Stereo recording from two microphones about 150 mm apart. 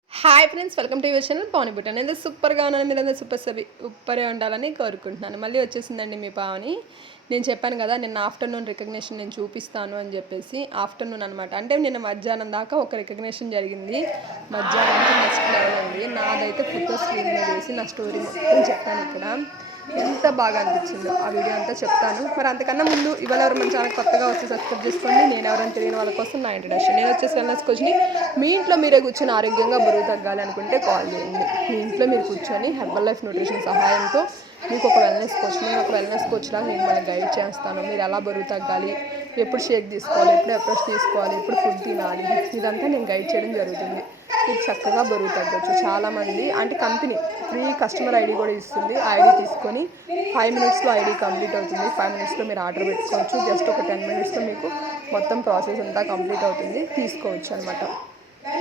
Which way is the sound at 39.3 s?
25° right (ahead or behind).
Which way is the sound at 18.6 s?
25° right (ahead or behind).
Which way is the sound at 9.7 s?
35° right (ahead or behind).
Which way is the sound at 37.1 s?
30° right (ahead or behind).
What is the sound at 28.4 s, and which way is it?
A woman's voice, 25° right (ahead or behind).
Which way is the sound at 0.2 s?
40° right (ahead or behind).